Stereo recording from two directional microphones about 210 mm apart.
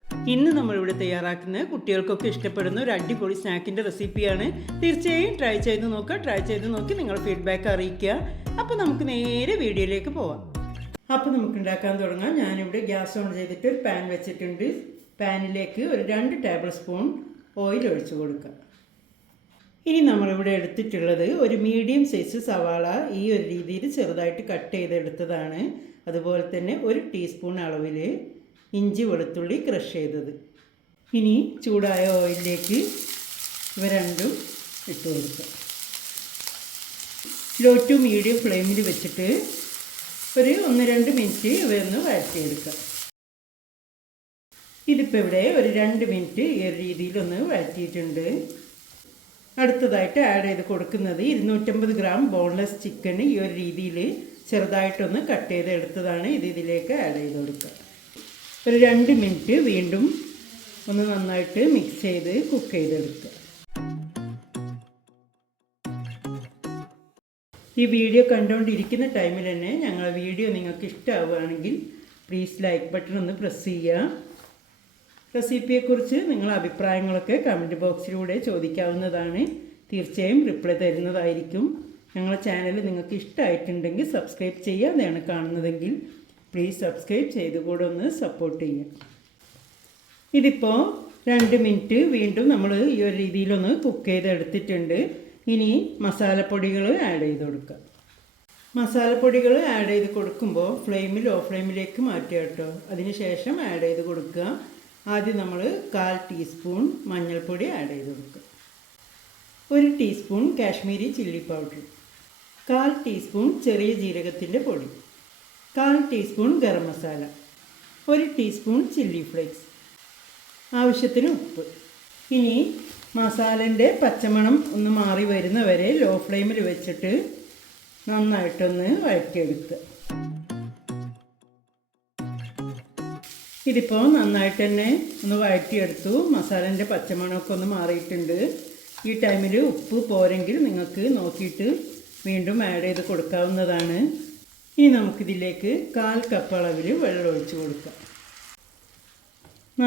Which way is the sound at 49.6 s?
40° left (ahead or behind).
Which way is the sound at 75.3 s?
45° left (ahead or behind).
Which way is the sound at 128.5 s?
40° left (ahead or behind).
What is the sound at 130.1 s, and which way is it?
Music, centre (ahead or behind).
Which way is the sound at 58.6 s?
45° left (ahead or behind).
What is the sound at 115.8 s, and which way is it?
Speech, 35° left (ahead or behind).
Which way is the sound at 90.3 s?
40° left (ahead or behind).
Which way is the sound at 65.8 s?
Centre (ahead or behind).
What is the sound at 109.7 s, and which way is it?
Speech, 30° left (ahead or behind).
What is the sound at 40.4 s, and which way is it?
Frying, 45° left (ahead or behind).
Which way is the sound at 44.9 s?
45° left (ahead or behind).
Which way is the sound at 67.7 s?
40° left (ahead or behind).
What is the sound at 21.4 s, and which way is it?
Speech, 35° left (ahead or behind).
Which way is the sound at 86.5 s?
40° left (ahead or behind).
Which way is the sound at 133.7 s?
40° left (ahead or behind).